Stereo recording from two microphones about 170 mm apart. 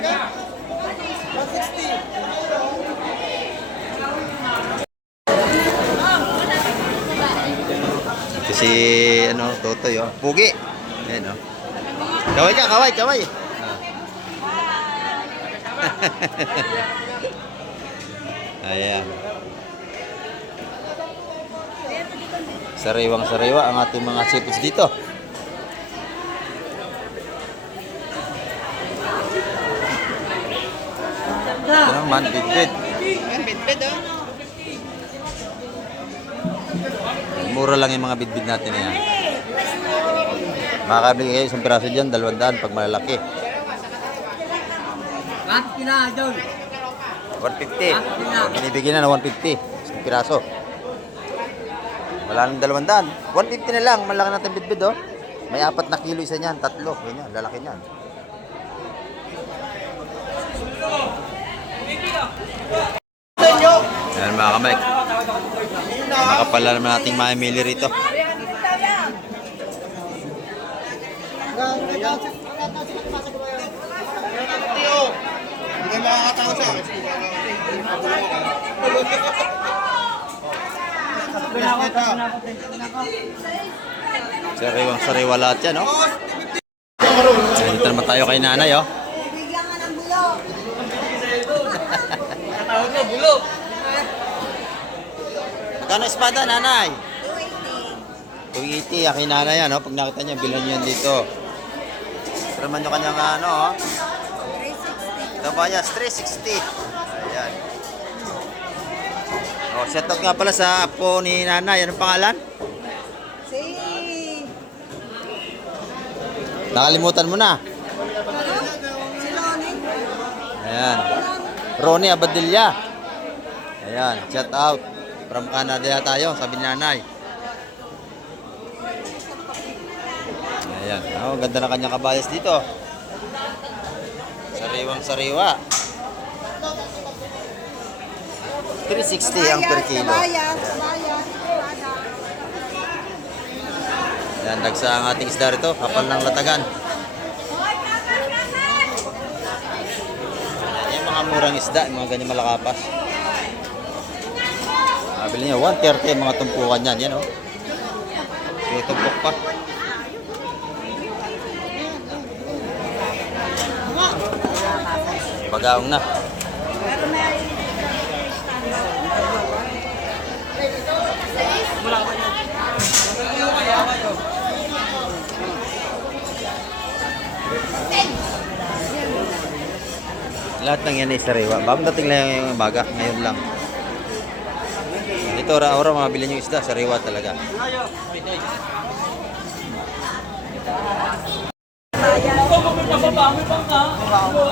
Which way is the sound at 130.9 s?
10° right (ahead or behind).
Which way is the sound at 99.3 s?
30° right (ahead or behind).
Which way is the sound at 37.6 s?
5° right (ahead or behind).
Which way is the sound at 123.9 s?
10° right (ahead or behind).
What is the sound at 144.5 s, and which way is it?
Speech, centre (ahead or behind).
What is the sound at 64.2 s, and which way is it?
Speech, centre (ahead or behind).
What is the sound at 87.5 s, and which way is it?
Music, 10° right (ahead or behind).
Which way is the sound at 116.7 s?
30° right (ahead or behind).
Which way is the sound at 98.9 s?
15° right (ahead or behind).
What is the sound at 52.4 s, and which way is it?
A man's voice, 10° right (ahead or behind).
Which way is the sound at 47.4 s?
5° right (ahead or behind).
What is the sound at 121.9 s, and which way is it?
Speech, 10° right (ahead or behind).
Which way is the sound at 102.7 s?
5° right (ahead or behind).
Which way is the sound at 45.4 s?
70° right (ahead or behind).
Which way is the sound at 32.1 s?
5° right (ahead or behind).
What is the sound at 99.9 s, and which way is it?
Speech, 40° right (ahead or behind).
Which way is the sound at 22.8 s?
5° left (ahead or behind).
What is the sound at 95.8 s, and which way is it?
Speech, 5° left (ahead or behind).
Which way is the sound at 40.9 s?
5° right (ahead or behind).